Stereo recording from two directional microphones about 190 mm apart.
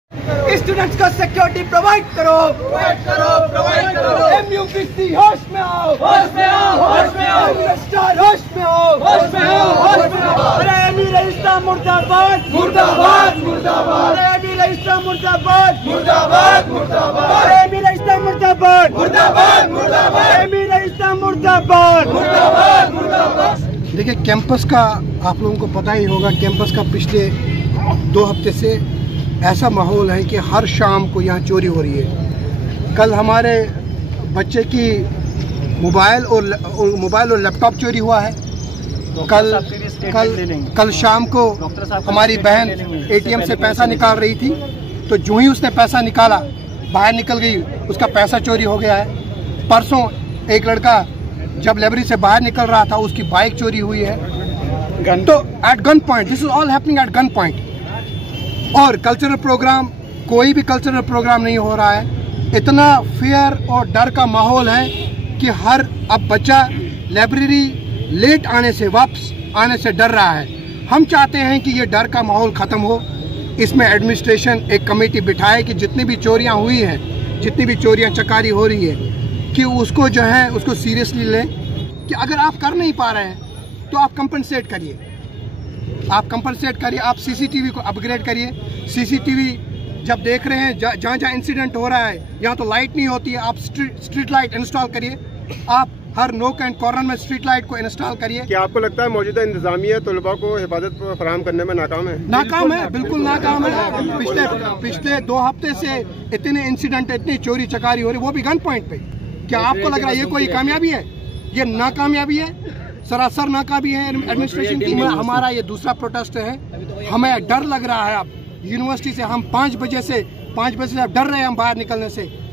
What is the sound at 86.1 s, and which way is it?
Speech, 5° right (ahead or behind).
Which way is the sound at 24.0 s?
5° right (ahead or behind).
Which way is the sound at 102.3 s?
10° right (ahead or behind).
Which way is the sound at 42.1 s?
Centre (ahead or behind).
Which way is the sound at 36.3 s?
15° right (ahead or behind).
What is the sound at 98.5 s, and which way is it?
Speech, 10° left (ahead or behind).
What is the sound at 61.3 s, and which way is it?
Speech, 5° right (ahead or behind).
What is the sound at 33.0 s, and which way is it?
Speech, 5° right (ahead or behind).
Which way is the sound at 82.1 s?
5° right (ahead or behind).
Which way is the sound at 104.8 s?
5° right (ahead or behind).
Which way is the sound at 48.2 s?
5° right (ahead or behind).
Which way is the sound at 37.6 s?
5° right (ahead or behind).